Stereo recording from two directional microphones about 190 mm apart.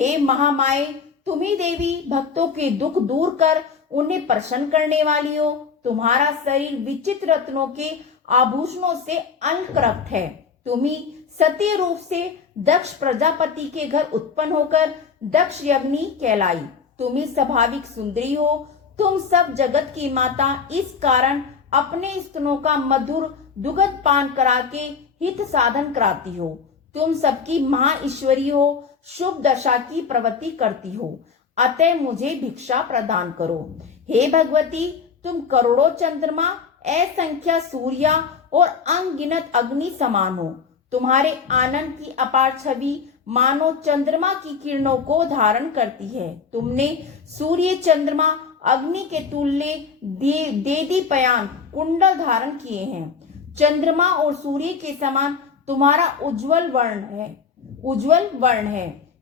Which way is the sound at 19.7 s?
35° right (ahead or behind).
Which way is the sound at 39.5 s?
35° right (ahead or behind).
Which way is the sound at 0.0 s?
35° right (ahead or behind).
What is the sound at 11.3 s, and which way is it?
A woman's voice, 35° right (ahead or behind).